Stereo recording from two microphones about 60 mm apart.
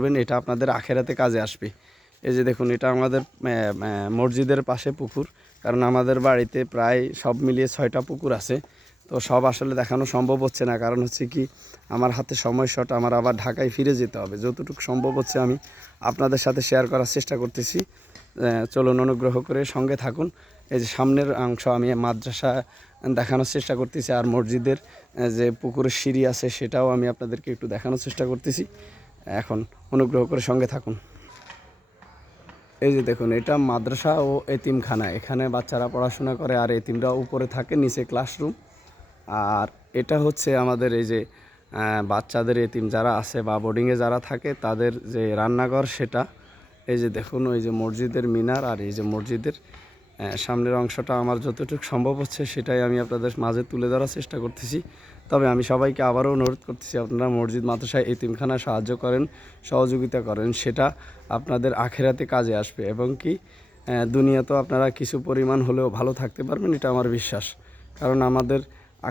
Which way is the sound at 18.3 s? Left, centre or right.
Centre.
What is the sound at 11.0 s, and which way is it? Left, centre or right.
Speech, right.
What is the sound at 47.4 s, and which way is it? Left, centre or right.
Speech, left.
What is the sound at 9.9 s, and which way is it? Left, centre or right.
Speech, right.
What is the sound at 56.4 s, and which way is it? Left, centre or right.
Speech, left.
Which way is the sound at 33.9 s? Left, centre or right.
Left.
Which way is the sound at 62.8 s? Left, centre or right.
Centre.